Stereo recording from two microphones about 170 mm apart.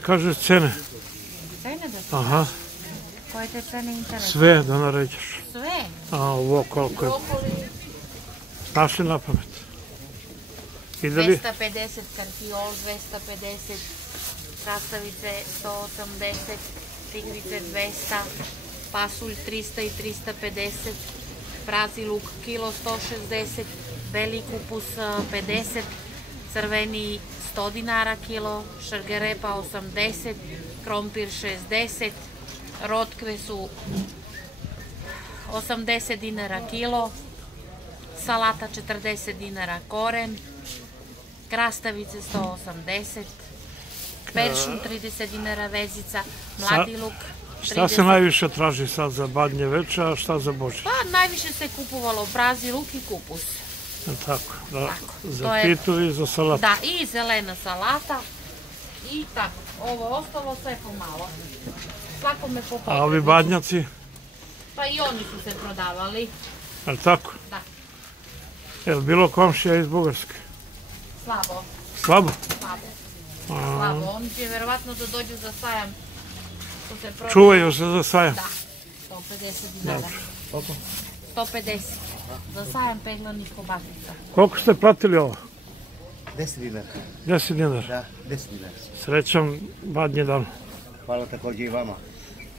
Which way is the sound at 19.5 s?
5° right (ahead or behind).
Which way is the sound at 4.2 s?
25° right (ahead or behind).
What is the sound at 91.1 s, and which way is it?
Speech, 40° right (ahead or behind).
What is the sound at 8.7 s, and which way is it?
Speech, 10° right (ahead or behind).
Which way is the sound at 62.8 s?
10° right (ahead or behind).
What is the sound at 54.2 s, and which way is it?
A man's voice, 5° right (ahead or behind).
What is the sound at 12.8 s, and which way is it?
Speech, 30° right (ahead or behind).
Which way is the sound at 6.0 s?
10° right (ahead or behind).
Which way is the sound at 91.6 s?
55° right (ahead or behind).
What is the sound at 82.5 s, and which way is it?
A woman's voice, 20° left (ahead or behind).